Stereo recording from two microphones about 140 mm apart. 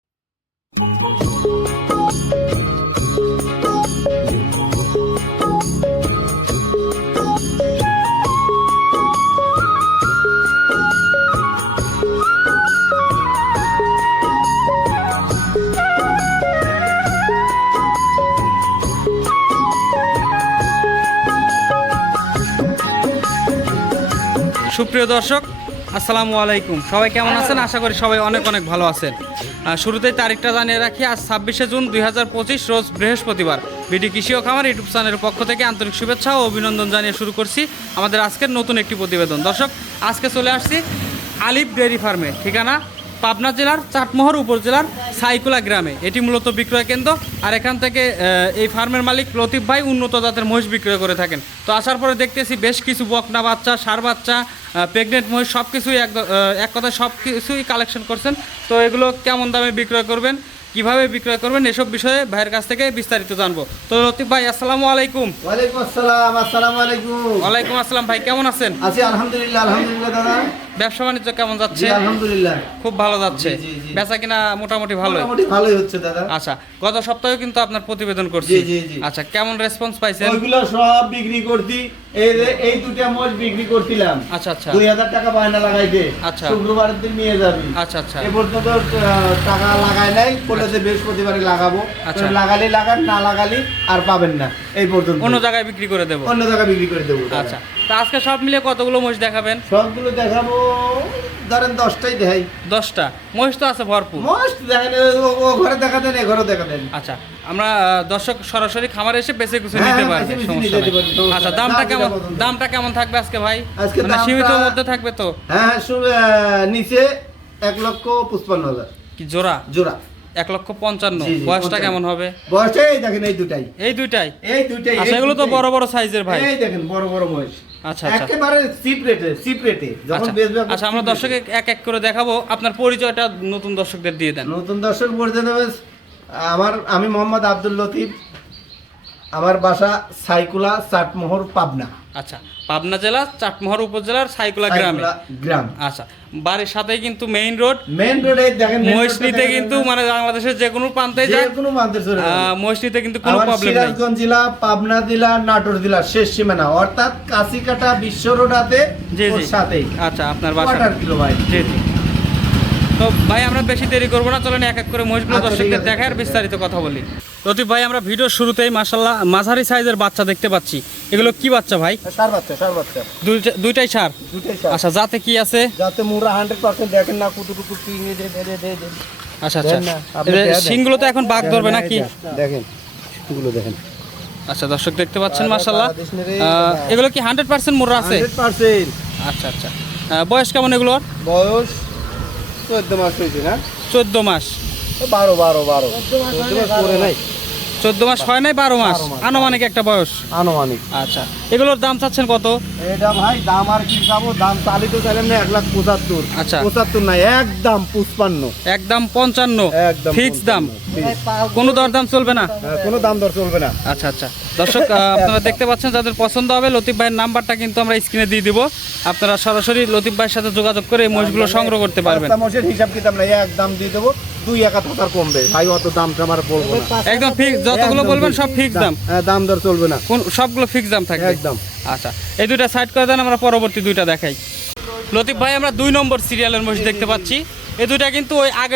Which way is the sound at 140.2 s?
5° left (ahead or behind).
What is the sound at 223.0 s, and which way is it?
Speech, 20° left (ahead or behind).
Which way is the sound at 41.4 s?
15° left (ahead or behind).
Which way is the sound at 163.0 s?
Centre (ahead or behind).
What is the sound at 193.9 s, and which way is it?
Speech, centre (ahead or behind).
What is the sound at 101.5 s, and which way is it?
A man's voice, 15° left (ahead or behind).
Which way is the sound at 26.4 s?
15° left (ahead or behind).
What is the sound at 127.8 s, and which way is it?
A man's voice, 5° left (ahead or behind).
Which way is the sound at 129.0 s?
5° left (ahead or behind).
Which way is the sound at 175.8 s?
15° left (ahead or behind).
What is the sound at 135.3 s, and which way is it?
A man's voice, 10° left (ahead or behind).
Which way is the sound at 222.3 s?
15° right (ahead or behind).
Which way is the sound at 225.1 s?
5° left (ahead or behind).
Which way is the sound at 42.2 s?
10° left (ahead or behind).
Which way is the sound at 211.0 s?
10° right (ahead or behind).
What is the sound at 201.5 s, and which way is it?
Speech, centre (ahead or behind).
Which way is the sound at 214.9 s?
5° left (ahead or behind).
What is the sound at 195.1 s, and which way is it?
Speech, 10° right (ahead or behind).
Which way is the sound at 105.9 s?
15° left (ahead or behind).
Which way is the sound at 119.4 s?
Centre (ahead or behind).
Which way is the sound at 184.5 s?
Centre (ahead or behind).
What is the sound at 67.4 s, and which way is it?
A man's voice, centre (ahead or behind).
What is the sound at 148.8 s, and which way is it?
A man's voice, centre (ahead or behind).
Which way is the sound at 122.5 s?
10° left (ahead or behind).